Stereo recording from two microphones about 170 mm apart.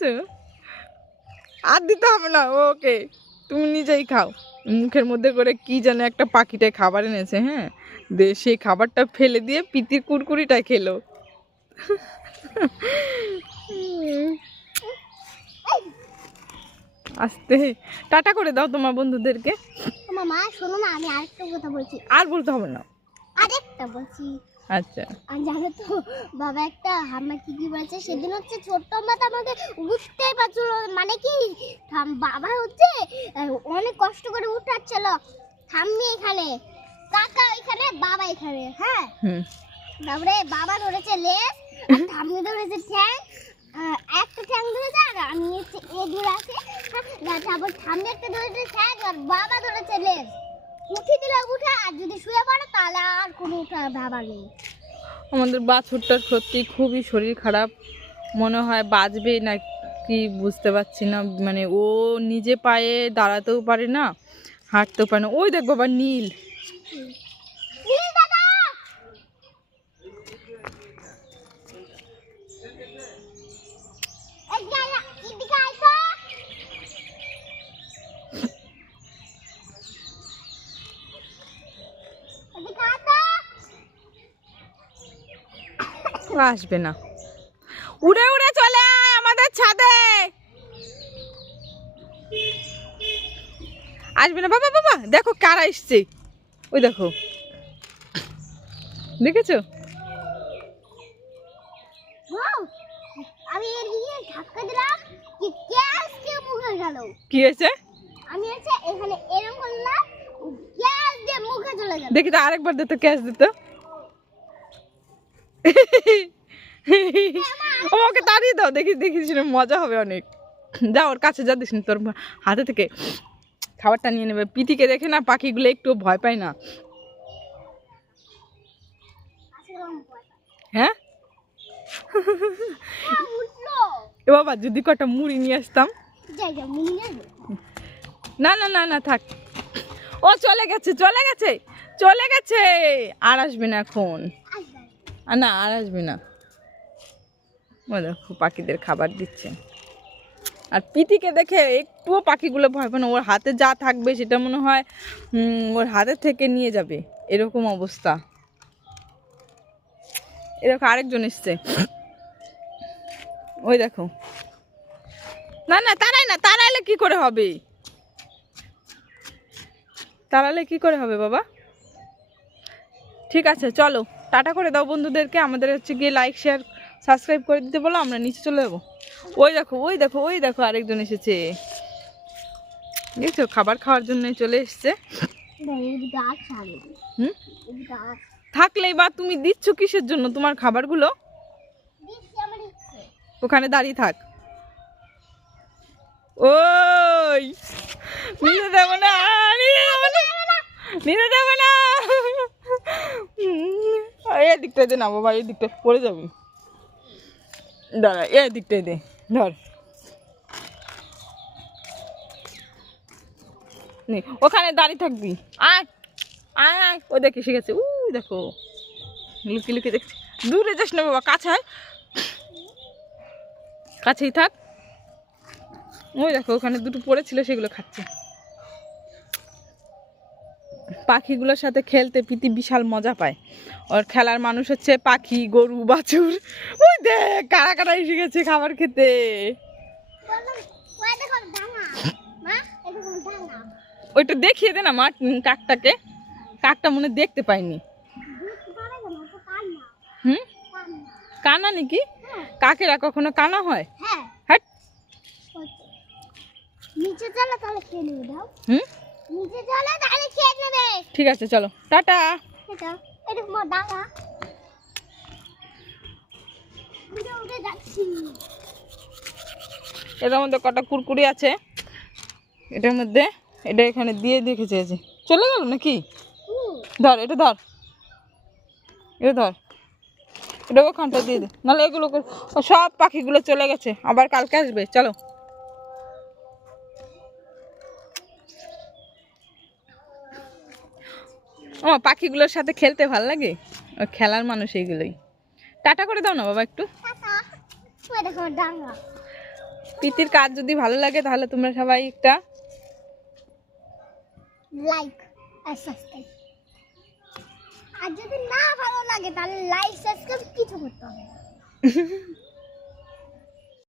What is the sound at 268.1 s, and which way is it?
Toothbrush, 10° left (ahead or behind).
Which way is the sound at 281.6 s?
25° left (ahead or behind).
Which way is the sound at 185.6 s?
40° left (ahead or behind).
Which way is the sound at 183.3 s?
10° right (ahead or behind).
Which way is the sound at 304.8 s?
25° left (ahead or behind).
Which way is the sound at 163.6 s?
10° right (ahead or behind).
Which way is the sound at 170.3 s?
5° right (ahead or behind).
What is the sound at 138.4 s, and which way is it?
Speech, 10° right (ahead or behind).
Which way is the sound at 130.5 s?
10° right (ahead or behind).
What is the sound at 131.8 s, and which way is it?
Speech, 10° right (ahead or behind).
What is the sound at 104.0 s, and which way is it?
Children playing, 5° right (ahead or behind).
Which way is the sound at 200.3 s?
15° left (ahead or behind).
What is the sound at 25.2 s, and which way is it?
A child's voice, 30° left (ahead or behind).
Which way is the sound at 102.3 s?
10° right (ahead or behind).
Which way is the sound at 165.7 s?
5° right (ahead or behind).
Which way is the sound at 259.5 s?
10° left (ahead or behind).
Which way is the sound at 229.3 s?
40° right (ahead or behind).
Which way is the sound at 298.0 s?
20° left (ahead or behind).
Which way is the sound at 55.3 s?
20° right (ahead or behind).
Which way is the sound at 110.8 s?
10° right (ahead or behind).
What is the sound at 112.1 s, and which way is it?
Speech, 5° right (ahead or behind).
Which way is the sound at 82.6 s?
15° left (ahead or behind).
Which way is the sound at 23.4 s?
20° left (ahead or behind).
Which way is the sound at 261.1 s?
10° right (ahead or behind).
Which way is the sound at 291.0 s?
15° right (ahead or behind).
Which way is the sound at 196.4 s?
10° right (ahead or behind).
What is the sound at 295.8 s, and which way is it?
Speech, 10° right (ahead or behind).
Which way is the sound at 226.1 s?
5° right (ahead or behind).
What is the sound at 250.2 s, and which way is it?
A woman's voice, 5° right (ahead or behind).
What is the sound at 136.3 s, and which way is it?
A child's voice, 20° left (ahead or behind).